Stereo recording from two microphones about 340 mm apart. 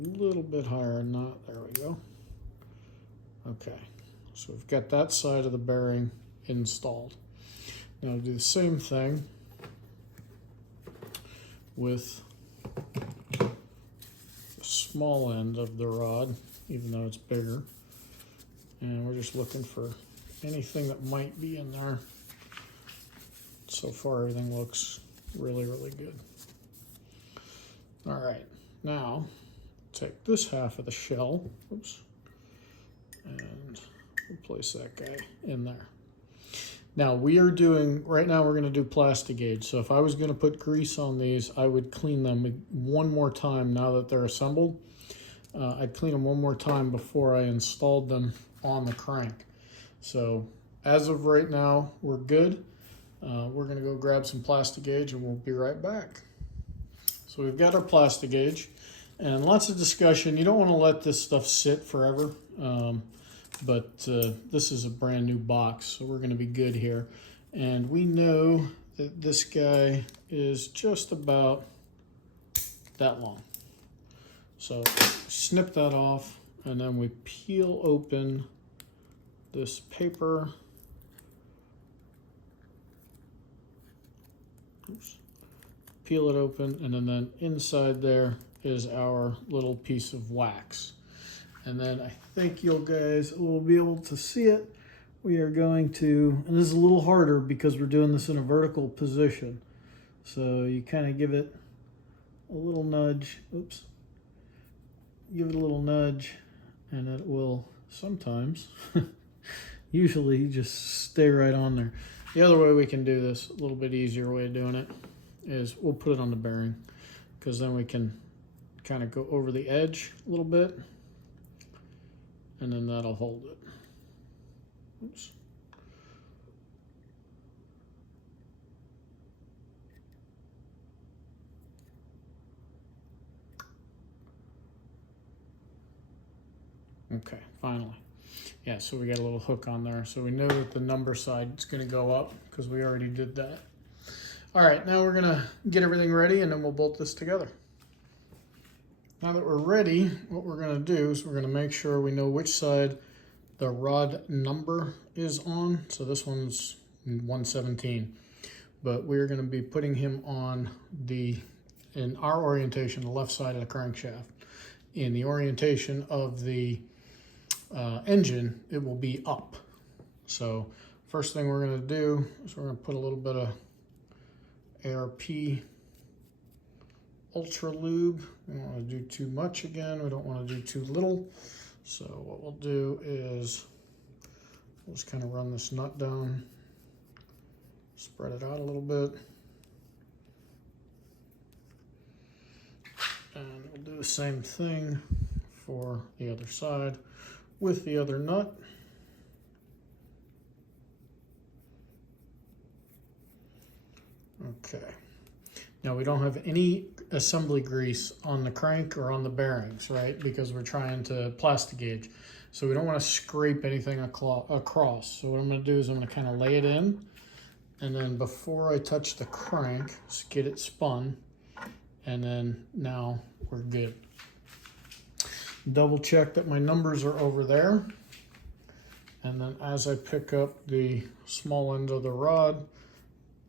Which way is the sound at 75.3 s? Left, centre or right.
Left.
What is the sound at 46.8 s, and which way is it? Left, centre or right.
Speech, centre.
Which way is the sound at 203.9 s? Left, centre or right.
Centre.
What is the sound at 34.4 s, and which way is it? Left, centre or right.
Speech, centre.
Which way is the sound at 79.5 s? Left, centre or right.
Centre.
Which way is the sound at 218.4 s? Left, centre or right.
Left.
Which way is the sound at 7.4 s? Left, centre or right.
Centre.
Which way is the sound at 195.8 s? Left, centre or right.
Centre.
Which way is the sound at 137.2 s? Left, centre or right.
Centre.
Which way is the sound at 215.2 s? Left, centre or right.
Right.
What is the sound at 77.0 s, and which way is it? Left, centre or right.
Speech, left.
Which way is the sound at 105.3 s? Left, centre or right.
Left.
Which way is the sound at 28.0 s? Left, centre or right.
Centre.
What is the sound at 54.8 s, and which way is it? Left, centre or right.
Speech, left.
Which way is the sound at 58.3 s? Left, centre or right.
Left.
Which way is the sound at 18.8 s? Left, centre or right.
Centre.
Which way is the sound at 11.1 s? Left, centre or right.
Centre.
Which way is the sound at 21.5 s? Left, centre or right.
Left.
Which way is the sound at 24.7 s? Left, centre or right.
Centre.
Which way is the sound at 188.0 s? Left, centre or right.
Centre.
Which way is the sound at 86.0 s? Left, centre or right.
Centre.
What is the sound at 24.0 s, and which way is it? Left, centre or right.
Speech, left.